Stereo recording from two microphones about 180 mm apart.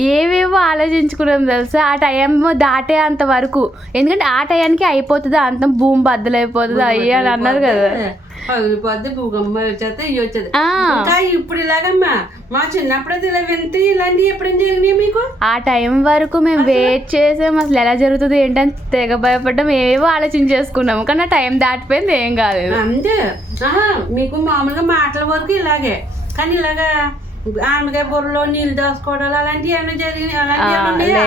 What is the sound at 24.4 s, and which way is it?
Speech, 15° right (ahead or behind).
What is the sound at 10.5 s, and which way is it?
A woman's voice, centre (ahead or behind).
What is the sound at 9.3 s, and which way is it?
A woman's voice, 15° right (ahead or behind).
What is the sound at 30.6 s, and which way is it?
A woman's voice, 5° left (ahead or behind).